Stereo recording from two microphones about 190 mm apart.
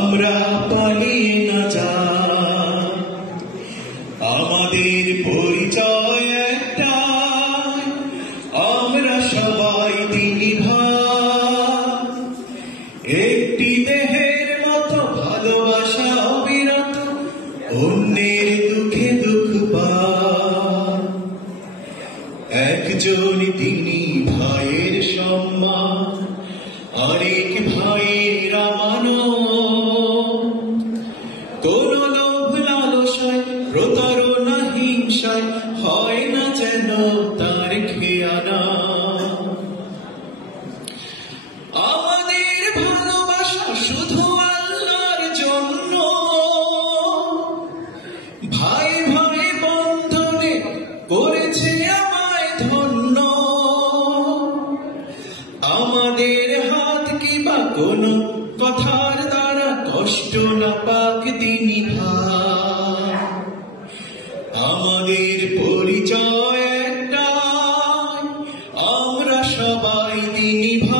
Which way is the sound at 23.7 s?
60° right (ahead or behind).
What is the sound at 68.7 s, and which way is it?
Music, 60° right (ahead or behind).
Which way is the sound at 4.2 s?
45° right (ahead or behind).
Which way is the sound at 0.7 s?
50° right (ahead or behind).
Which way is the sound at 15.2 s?
60° right (ahead or behind).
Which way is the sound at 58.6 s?
65° right (ahead or behind).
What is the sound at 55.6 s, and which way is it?
Mantra, 65° right (ahead or behind).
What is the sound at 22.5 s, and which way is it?
Mantra, 60° right (ahead or behind).